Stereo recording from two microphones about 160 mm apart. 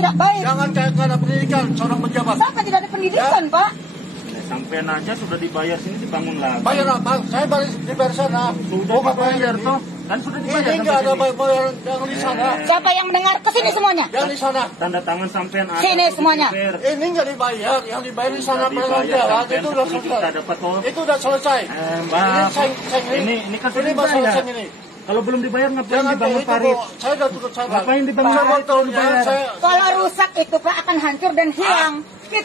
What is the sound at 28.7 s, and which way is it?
A man's voice, centre (ahead or behind).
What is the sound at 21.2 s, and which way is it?
A man's voice, 5° left (ahead or behind).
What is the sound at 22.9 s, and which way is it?
A man's voice, centre (ahead or behind).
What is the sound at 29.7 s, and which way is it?
Speech, 20° right (ahead or behind).